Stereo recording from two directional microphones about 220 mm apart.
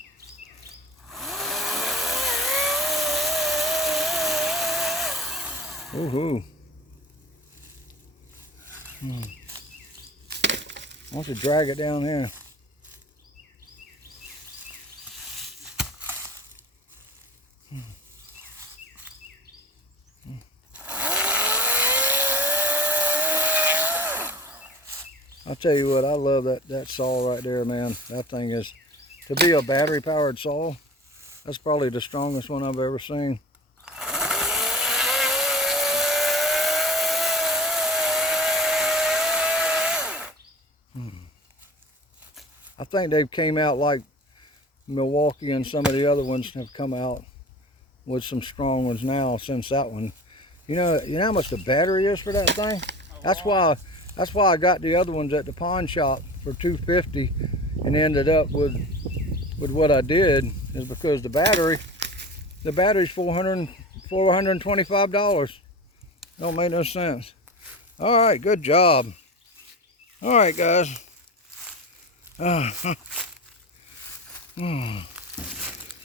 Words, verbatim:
Woohoo. Hmm. I want to drag it down there. Hmm. Hmm. I'll tell you what, I love that, that saw right there, man. That thing is, to be a battery powered saw, that's probably the strongest one I've ever seen. I think they've came out like Milwaukee and some of the other ones have come out with some strong ones now since that one. You know, you know how much the battery is for that thing? That's why that's why I got the other ones at the pawn shop for two fifty and ended up with with what I did, is because the battery the battery's four hundred four hundred twenty-five dollars. Don't make no sense. All right, good job. All right, guys. Uh, hmm.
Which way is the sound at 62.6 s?
25° left (ahead or behind).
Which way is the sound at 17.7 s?
20° left (ahead or behind).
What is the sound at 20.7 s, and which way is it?
Chainsaw, 5° right (ahead or behind).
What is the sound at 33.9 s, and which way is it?
Vehicle, 5° right (ahead or behind).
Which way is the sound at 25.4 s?
25° left (ahead or behind).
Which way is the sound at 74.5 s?
25° left (ahead or behind).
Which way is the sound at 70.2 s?
30° left (ahead or behind).